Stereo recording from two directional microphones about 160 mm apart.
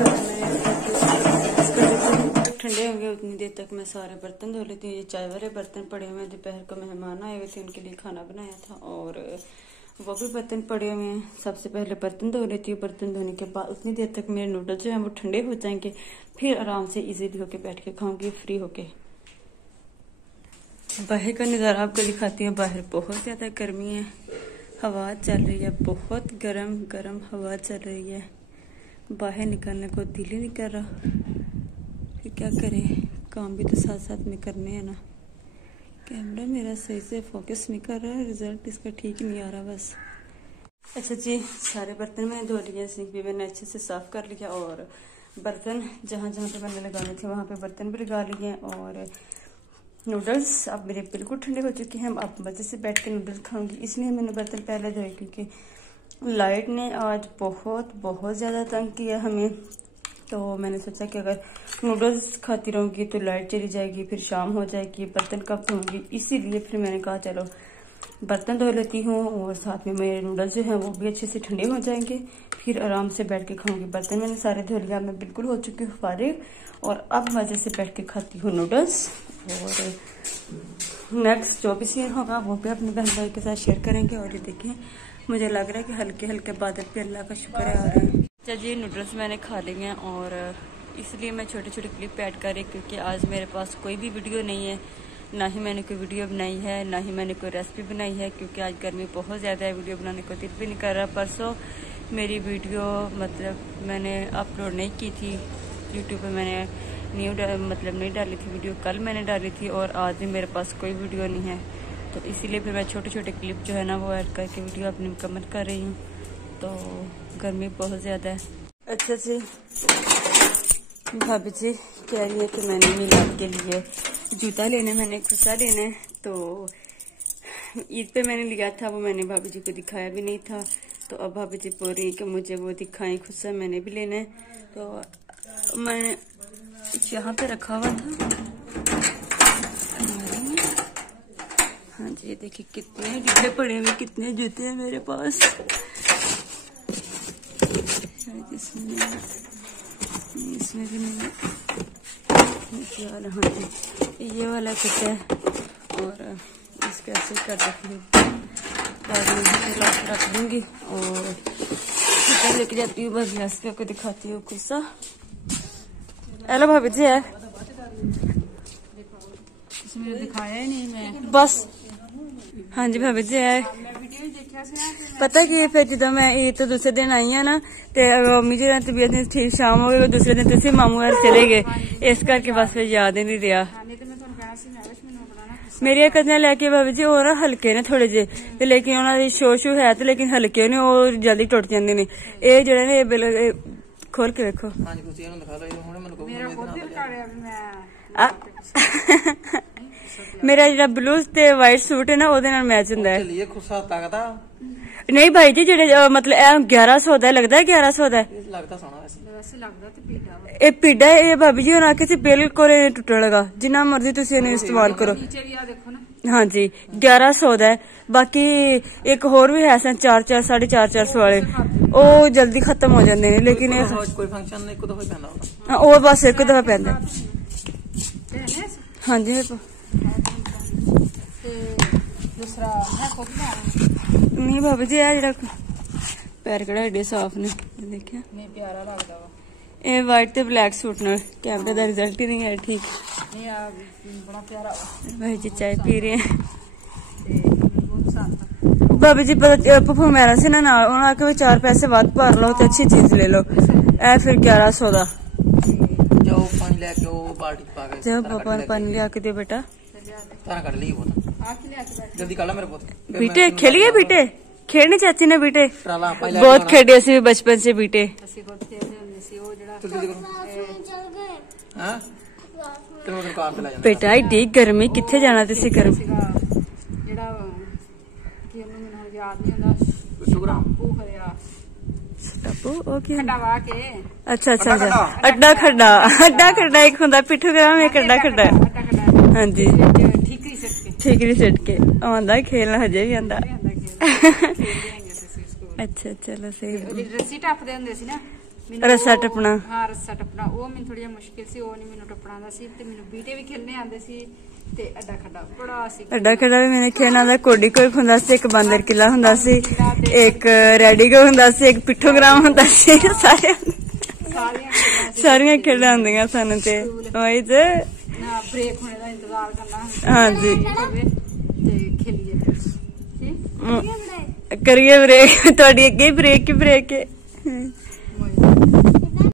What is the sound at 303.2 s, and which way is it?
A woman's voice, 10° left (ahead or behind).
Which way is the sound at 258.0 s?
20° left (ahead or behind).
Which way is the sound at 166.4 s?
5° left (ahead or behind).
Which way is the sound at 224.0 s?
5° right (ahead or behind).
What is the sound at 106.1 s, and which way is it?
A woman's voice, 5° left (ahead or behind).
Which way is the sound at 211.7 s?
15° left (ahead or behind).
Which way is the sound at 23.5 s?
10° left (ahead or behind).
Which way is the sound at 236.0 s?
20° left (ahead or behind).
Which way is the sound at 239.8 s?
20° left (ahead or behind).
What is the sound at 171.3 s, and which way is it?
A woman's voice, 20° left (ahead or behind).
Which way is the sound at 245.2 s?
Centre (ahead or behind).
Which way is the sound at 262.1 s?
Centre (ahead or behind).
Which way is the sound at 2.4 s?
5° left (ahead or behind).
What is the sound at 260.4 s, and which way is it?
A woman's voice, 5° right (ahead or behind).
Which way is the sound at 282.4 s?
15° left (ahead or behind).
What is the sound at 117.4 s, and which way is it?
A woman's voice, 5° left (ahead or behind).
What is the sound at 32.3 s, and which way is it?
A woman's voice, centre (ahead or behind).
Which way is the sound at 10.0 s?
15° left (ahead or behind).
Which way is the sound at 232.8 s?
35° left (ahead or behind).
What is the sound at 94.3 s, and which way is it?
A woman's voice, 5° left (ahead or behind).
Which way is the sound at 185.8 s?
10° left (ahead or behind).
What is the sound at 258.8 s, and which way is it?
A woman's voice, 20° left (ahead or behind).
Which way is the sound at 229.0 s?
20° left (ahead or behind).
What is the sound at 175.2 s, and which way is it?
A woman's voice, 20° left (ahead or behind).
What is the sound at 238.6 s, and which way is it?
Speech, 40° left (ahead or behind).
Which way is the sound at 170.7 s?
30° left (ahead or behind).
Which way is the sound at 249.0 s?
15° left (ahead or behind).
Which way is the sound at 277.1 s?
15° left (ahead or behind).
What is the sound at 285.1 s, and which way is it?
A woman's voice, 15° left (ahead or behind).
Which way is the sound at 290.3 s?
15° left (ahead or behind).